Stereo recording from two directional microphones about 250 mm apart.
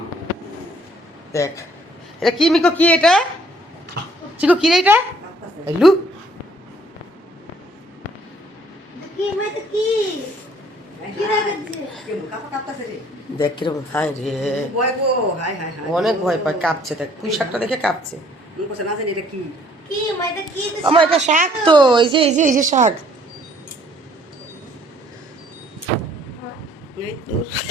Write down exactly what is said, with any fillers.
দেখ এটা কি মিকো, কি এটা চিকু, কি রে এটা লু দেখ কিরকম। হাই রে অনেক ভয় পায়, কাঁপছে। দেখ পুঁই শাকটা দেখে কাঁপছে। আমার এটা শাক তো, এই যে এই যে এই যে শাক।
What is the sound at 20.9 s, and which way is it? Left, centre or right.
A woman's voice, right.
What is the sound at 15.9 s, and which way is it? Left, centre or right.
Speech, centre.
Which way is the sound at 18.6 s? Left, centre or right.
Right.